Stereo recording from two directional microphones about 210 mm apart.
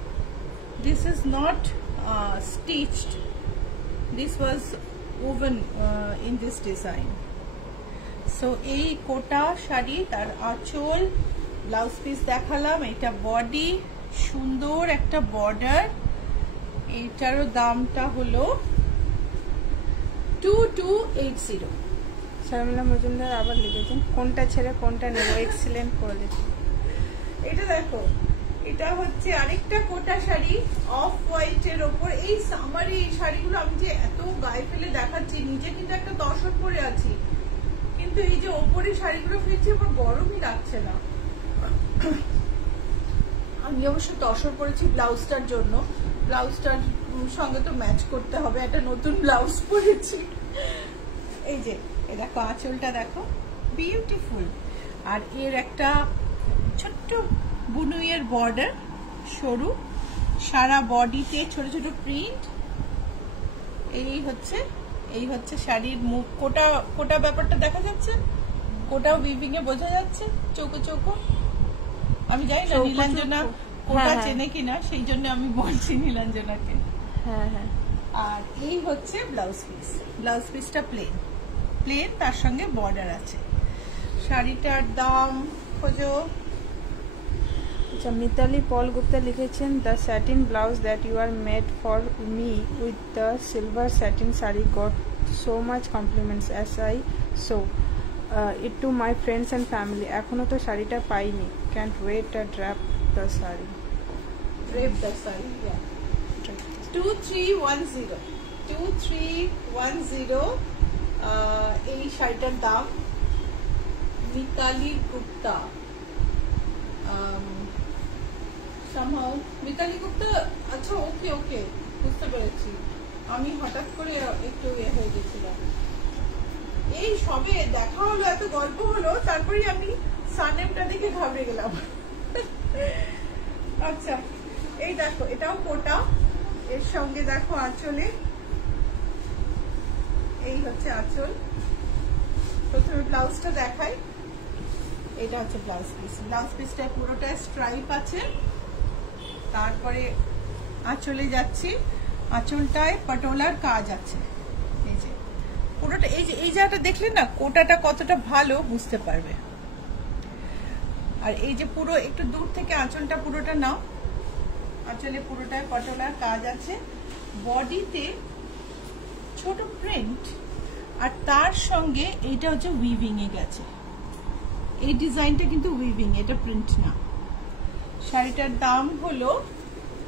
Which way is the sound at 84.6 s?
25° right (ahead or behind).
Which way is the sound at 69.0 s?
25° right (ahead or behind).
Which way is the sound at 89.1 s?
Centre (ahead or behind).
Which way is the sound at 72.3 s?
25° right (ahead or behind).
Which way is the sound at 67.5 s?
30° right (ahead or behind).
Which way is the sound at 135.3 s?
15° right (ahead or behind).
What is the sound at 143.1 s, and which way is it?
A woman's voice, 15° right (ahead or behind).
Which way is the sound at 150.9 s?
55° right (ahead or behind).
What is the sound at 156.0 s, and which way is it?
A woman's voice, 55° right (ahead or behind).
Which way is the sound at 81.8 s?
55° right (ahead or behind).